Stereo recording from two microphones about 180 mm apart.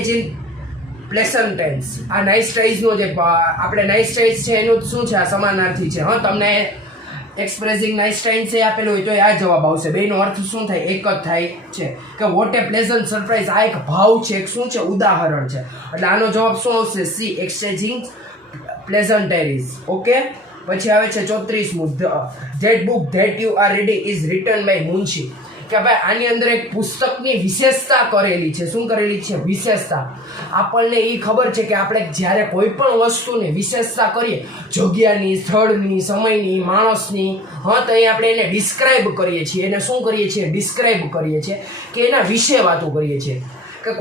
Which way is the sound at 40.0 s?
20° right (ahead or behind).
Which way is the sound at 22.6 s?
20° right (ahead or behind).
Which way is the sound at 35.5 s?
20° right (ahead or behind).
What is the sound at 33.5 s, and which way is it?
Speech, 25° right (ahead or behind).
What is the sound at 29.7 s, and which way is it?
Speech, 20° right (ahead or behind).